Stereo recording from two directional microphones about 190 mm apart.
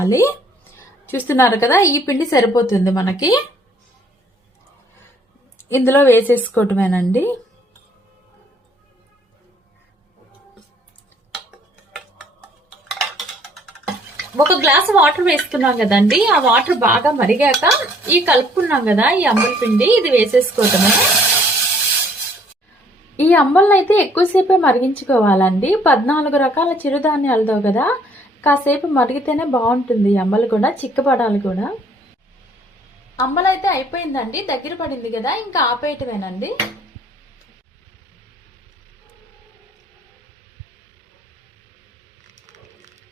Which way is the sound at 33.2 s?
15° left (ahead or behind).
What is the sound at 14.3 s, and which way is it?
A woman's voice, 10° right (ahead or behind).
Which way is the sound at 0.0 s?
15° left (ahead or behind).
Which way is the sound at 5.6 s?
10° left (ahead or behind).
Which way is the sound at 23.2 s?
10° left (ahead or behind).